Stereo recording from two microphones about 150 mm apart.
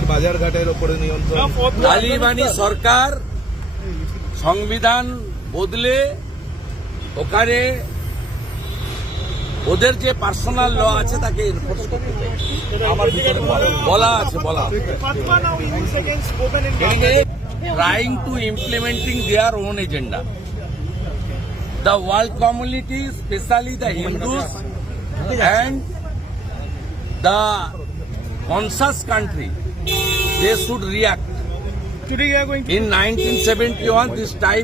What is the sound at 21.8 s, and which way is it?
Speech, 5° right (ahead or behind).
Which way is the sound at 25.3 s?
45° right (ahead or behind).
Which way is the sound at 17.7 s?
Centre (ahead or behind).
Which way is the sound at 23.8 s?
Centre (ahead or behind).